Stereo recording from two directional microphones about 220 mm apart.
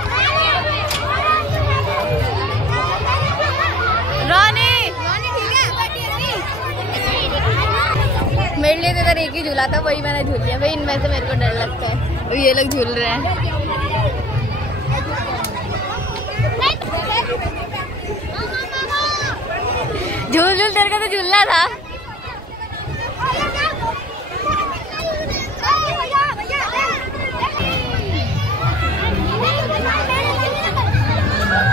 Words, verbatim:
मेरे लिए तो इधर एक ही झूला था, वही मैंने झूल लिया। भाई इनमें से मेरे को डर लगता है। और ये लोग झूल रहे हैं। झूल झूल तेरे का तो झूलना था।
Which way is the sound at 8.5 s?
Centre (ahead or behind).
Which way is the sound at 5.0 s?
35° right (ahead or behind).